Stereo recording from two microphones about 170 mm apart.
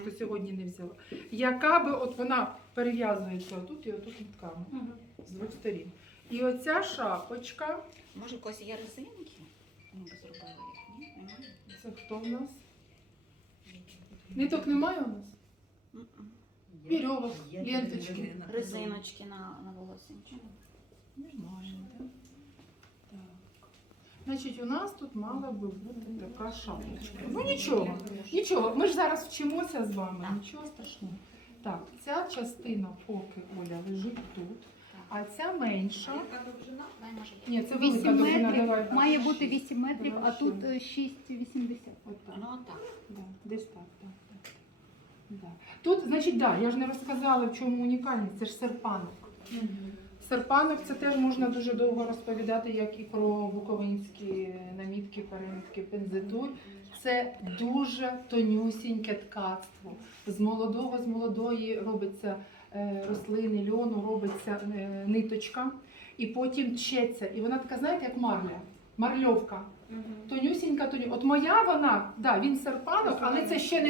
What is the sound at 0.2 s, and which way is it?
Speech, 5° right (ahead or behind).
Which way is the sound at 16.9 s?
15° left (ahead or behind).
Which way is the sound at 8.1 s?
40° right (ahead or behind).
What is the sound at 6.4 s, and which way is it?
Speech, 15° right (ahead or behind).